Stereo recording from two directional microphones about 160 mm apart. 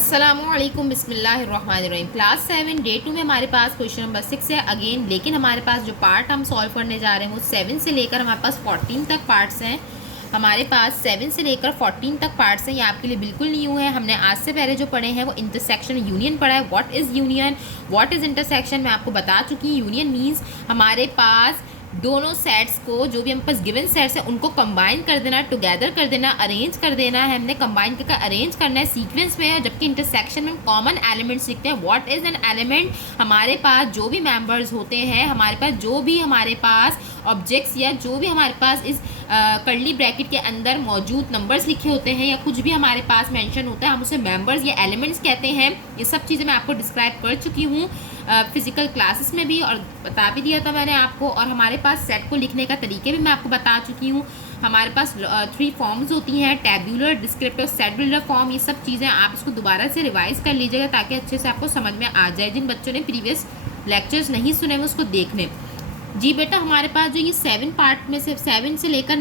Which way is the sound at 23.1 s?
45° left (ahead or behind).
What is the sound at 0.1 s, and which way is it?
A woman's voice, 40° left (ahead or behind).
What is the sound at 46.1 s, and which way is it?
A woman's voice, 40° left (ahead or behind).